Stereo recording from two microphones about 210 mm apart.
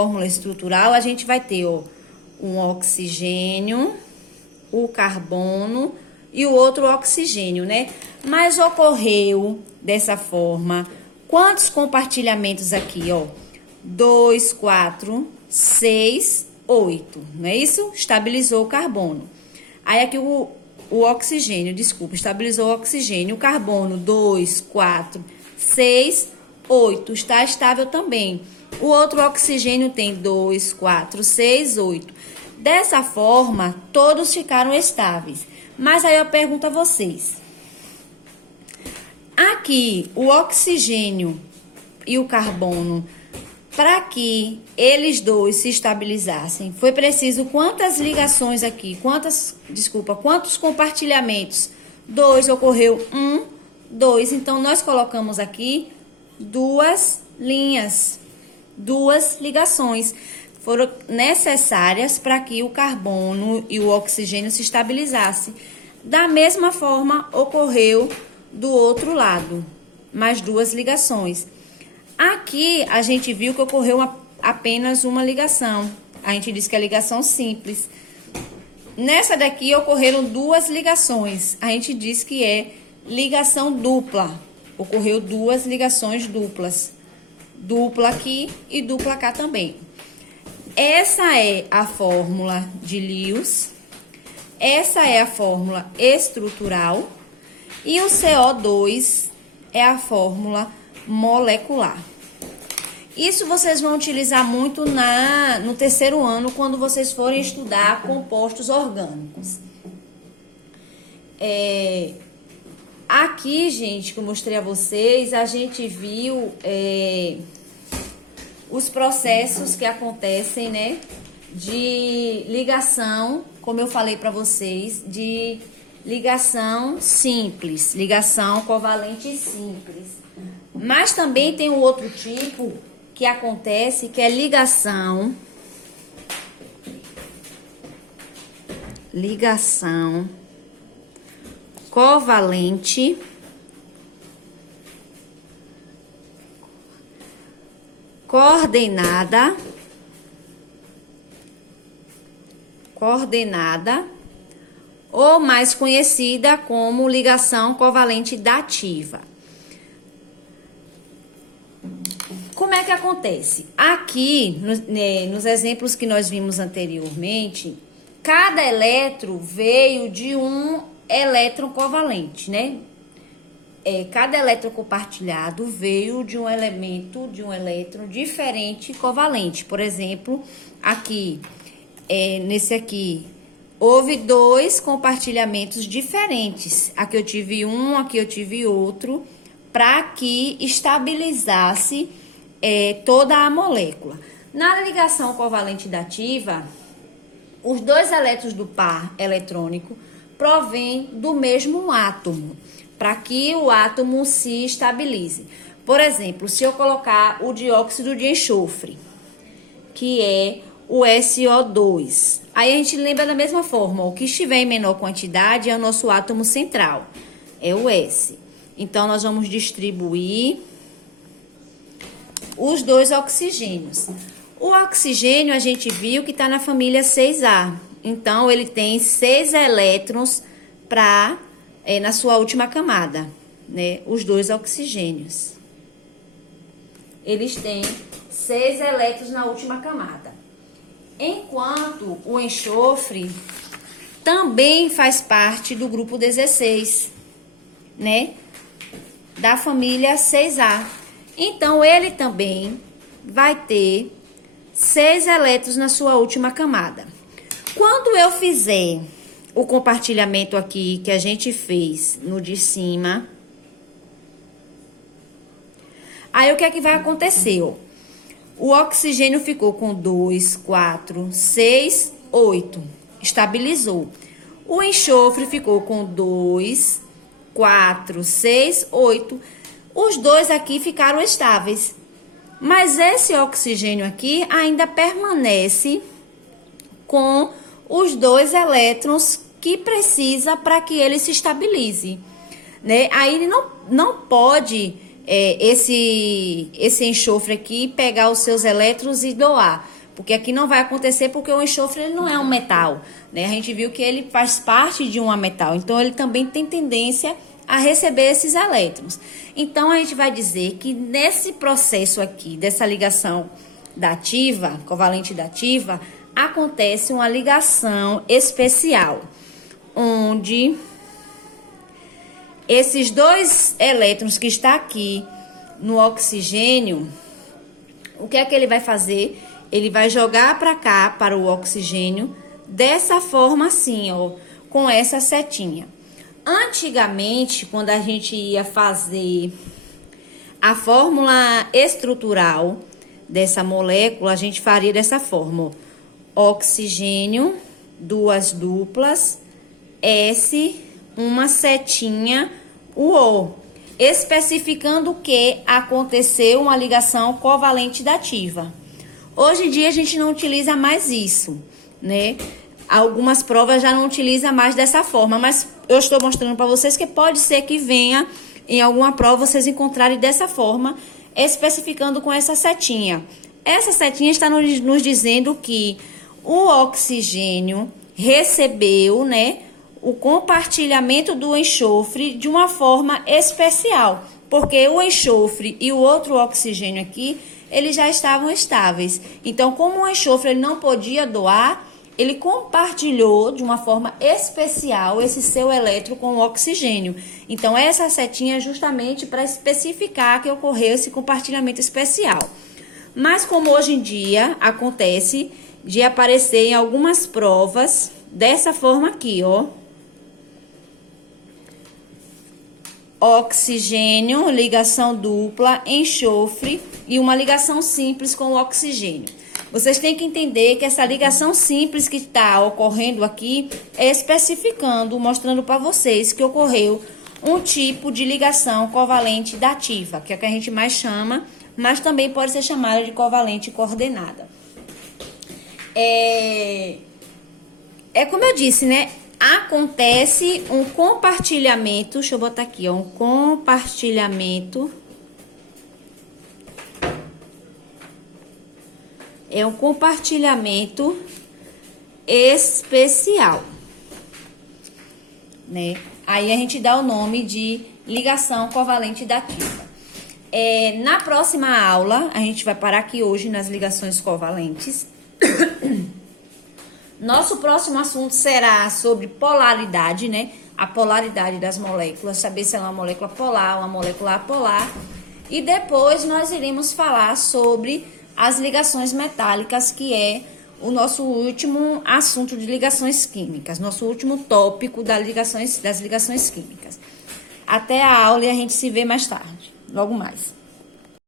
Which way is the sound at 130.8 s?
40° left (ahead or behind).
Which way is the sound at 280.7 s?
40° left (ahead or behind).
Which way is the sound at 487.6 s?
35° left (ahead or behind).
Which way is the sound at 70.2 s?
45° left (ahead or behind).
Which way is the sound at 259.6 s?
50° left (ahead or behind).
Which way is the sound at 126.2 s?
50° left (ahead or behind).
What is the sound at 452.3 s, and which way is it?
A woman's voice, 50° left (ahead or behind).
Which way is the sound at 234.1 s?
50° left (ahead or behind).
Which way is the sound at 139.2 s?
55° left (ahead or behind).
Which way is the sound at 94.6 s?
40° left (ahead or behind).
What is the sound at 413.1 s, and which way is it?
A woman's voice, 40° left (ahead or behind).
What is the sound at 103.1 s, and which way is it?
A woman's voice, 45° left (ahead or behind).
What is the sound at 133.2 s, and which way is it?
A woman's voice, 50° left (ahead or behind).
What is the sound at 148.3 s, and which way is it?
A woman's voice, 50° left (ahead or behind).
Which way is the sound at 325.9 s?
50° left (ahead or behind).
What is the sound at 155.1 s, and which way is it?
A woman's voice, 55° left (ahead or behind).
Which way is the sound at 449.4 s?
50° left (ahead or behind).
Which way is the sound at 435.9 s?
50° left (ahead or behind).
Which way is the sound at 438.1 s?
45° left (ahead or behind).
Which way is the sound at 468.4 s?
50° left (ahead or behind).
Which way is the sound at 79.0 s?
40° left (ahead or behind).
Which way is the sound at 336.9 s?
50° left (ahead or behind).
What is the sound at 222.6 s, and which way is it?
A woman's voice, 35° left (ahead or behind).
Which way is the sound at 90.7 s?
45° left (ahead or behind).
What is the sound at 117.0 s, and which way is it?
A woman's voice, 50° left (ahead or behind).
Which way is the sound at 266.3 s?
45° left (ahead or behind).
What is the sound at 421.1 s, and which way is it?
A woman's voice, 40° left (ahead or behind).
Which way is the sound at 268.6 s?
35° left (ahead or behind).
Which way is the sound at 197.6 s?
50° left (ahead or behind).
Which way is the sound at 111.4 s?
50° left (ahead or behind).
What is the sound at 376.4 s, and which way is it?
A woman's voice, 35° left (ahead or behind).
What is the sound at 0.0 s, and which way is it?
A woman's voice, 40° left (ahead or behind).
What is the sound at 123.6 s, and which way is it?
A woman's voice, 35° left (ahead or behind).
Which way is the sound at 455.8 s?
35° left (ahead or behind).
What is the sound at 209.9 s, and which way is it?
A woman's voice, 55° left (ahead or behind).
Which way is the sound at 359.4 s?
45° left (ahead or behind).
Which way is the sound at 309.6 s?
45° left (ahead or behind).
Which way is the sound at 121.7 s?
55° left (ahead or behind).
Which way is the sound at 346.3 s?
40° left (ahead or behind).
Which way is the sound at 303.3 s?
40° left (ahead or behind).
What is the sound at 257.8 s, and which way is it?
A woman's voice, 50° left (ahead or behind).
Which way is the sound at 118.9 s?
45° left (ahead or behind).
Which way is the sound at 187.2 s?
45° left (ahead or behind).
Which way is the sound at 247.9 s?
35° left (ahead or behind).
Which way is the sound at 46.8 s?
35° left (ahead or behind).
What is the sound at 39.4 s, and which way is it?
A woman's voice, 40° left (ahead or behind).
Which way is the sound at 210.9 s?
55° left (ahead or behind).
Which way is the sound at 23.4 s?
45° left (ahead or behind).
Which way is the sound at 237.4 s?
55° left (ahead or behind).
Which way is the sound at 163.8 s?
45° left (ahead or behind).